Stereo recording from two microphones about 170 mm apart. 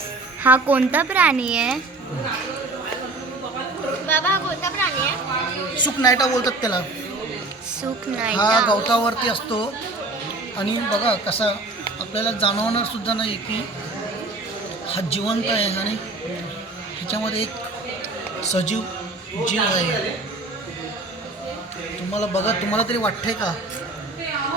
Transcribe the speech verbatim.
हा कोणता प्राणी आहे? बाबा हा कोणता प्राणी आहे? सुकनायटा बोलतात त्याला. सुकनायटा हा गवतावरती असतो आणि बघा कसा आपल्याला जाणवणार सुद्धा नाही की हा जिवंत आहे आणि ह्याच्यामध्ये एक सजीव जीव आहे. तुम्हाला बघा, तुम्हाला तरी वाटतंय का?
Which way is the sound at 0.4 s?
10° right (ahead or behind).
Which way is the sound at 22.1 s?
40° left (ahead or behind).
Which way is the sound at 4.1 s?
10° left (ahead or behind).